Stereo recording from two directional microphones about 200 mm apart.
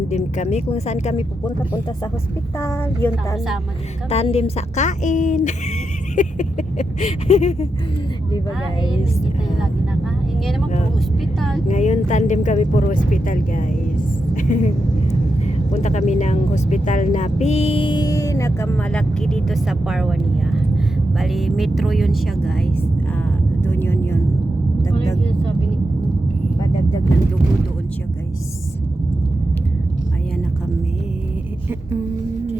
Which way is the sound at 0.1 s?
35° left (ahead or behind).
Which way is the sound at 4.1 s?
30° left (ahead or behind).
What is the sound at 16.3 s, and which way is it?
Speech, 35° left (ahead or behind).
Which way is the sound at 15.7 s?
35° left (ahead or behind).